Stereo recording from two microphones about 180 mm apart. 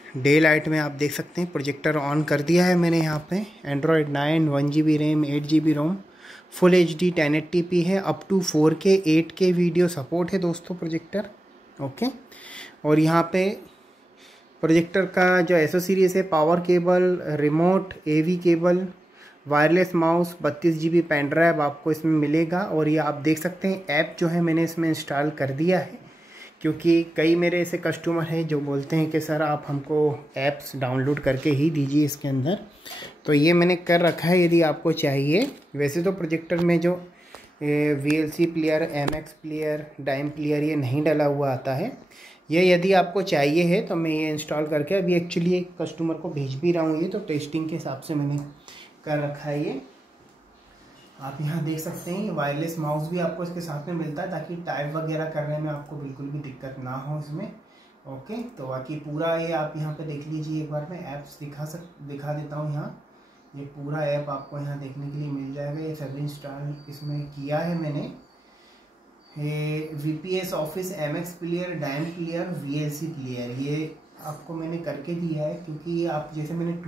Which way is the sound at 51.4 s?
20° right (ahead or behind).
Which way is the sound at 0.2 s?
Centre (ahead or behind).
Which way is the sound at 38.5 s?
5° right (ahead or behind).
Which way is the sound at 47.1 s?
35° right (ahead or behind).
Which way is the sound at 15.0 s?
15° right (ahead or behind).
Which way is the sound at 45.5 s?
10° right (ahead or behind).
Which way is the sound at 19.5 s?
15° right (ahead or behind).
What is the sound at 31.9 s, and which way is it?
Speech, 20° left (ahead or behind).